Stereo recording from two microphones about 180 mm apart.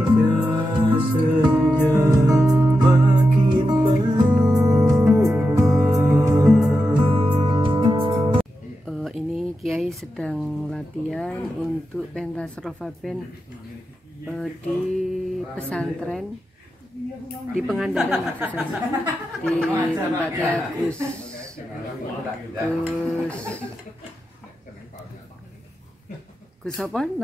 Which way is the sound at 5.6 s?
15° right (ahead or behind).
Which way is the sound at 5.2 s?
Centre (ahead or behind).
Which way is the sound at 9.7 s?
Centre (ahead or behind).